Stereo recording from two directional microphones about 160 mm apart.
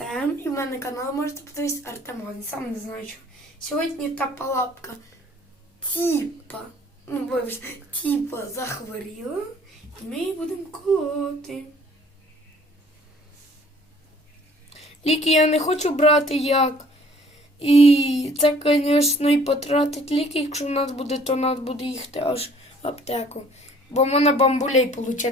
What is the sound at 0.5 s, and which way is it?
A woman's voice, 20° left (ahead or behind).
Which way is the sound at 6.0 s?
15° left (ahead or behind).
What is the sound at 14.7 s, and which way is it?
Speech, 40° left (ahead or behind).